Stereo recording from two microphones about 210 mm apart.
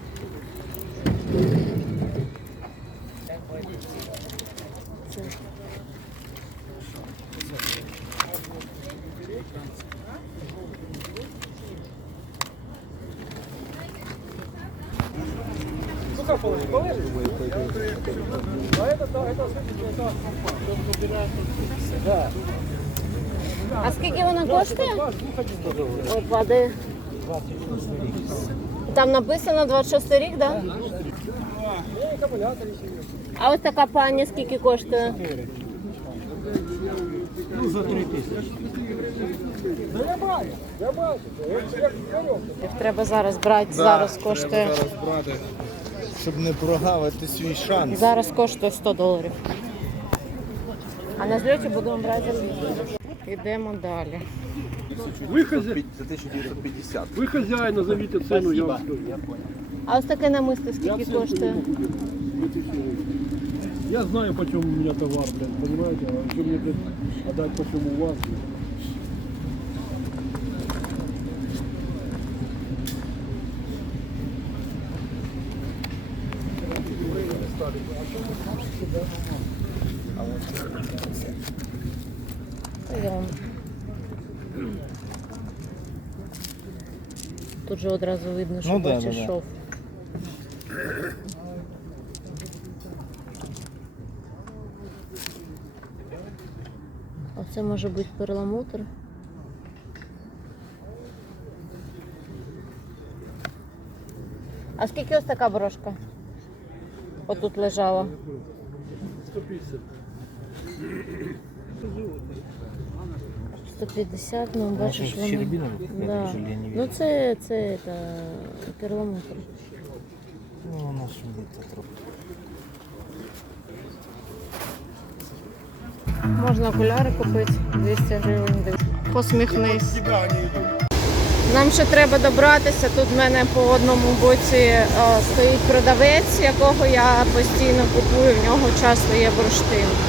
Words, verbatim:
Положи, положи. А это, это, это, да. А скільки воно коштує? Опа, де? Там написано двадцять шостий рік, так? Да? А ось така пані скільки коштує? Ну, за три тисячі. Як треба зараз брати, да, зараз коштує. Зараз брати, щоб не прогавити свій шанс. Зараз коштує сто доларів. А на зльоті будемо брати за двісті. Йдемо далі. Ви хазяїн. За тисячу дев'ятсот п'ятдесят. Ви хазяїн, назовіть ціну, я вам скажу. А ось таке намисто скільки коштує? Я знаю, почему у меня товар, блин, понимаете? А что мне тут отдать, почему у вас? Тут же одразу видно, що ну, бачиш да, да, шов. Це може бути перламутр. А скільки ось така брошка? Отут лежала. сто п'ятдесят. сто п'ятдесят, ну бачиш, воно. Да. Ну це, це, це перламутр. Ну, воно ж буде трохи. Можна окуляри купити, двісті гривень. Посміхнись. Нам ще треба добратися. Тут в мене по одному боці стоїть продавець, якого я постійно купую, в нього часто є бурштин.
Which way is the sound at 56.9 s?
5° left (ahead or behind).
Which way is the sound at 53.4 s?
Centre (ahead or behind).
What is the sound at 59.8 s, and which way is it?
Speech, 5° left (ahead or behind).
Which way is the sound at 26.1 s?
10° right (ahead or behind).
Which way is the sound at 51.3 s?
5° right (ahead or behind).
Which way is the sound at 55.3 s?
5° left (ahead or behind).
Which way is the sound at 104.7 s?
5° left (ahead or behind).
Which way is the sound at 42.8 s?
Centre (ahead or behind).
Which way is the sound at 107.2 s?
10° left (ahead or behind).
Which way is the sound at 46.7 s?
45° left (ahead or behind).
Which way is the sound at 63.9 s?
25° left (ahead or behind).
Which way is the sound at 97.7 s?
5° left (ahead or behind).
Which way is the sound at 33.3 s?
5° right (ahead or behind).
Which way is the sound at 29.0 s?
15° right (ahead or behind).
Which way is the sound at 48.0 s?
10° right (ahead or behind).